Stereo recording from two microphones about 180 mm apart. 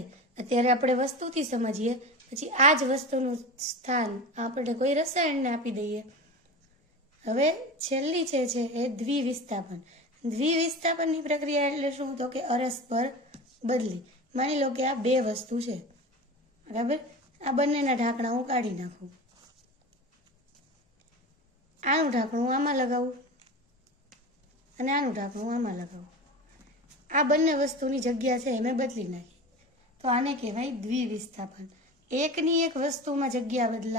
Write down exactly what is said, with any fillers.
અત્યારે આપણે વસ્તુથી સમજીએ, પછી આ જ વસ્તુનું સ્થાન આપણે કોઈ રસાયણને આપી દઈએ. હવે છેલ્લી છે છે એ દ્વિવિસ્થાપન. દ્વિવિસ્થાપનની પ્રક્રિયા એટલે શું? તો કે અરસ્પર બદલી. માની લો કે આ બે વસ્તુ છે, બરાબર? આ બંનેના ઢાંકણા હું કાઢી નાખું, આનું ઢાંકણું આમાં લગાવું અને આનું ઢાંકણું આમાં લગાવું. આ બંને વસ્તુની જગ્યા છે એ મેં બદલી નાખી, તો આને કહેવાય દ્વિવિસ્થાપન. એકની એક વસ્તુમાં જગ્યા બદલાય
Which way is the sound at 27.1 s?
45° right (ahead or behind).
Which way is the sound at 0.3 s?
35° right (ahead or behind).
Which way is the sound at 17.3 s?
35° right (ahead or behind).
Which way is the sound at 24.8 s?
45° right (ahead or behind).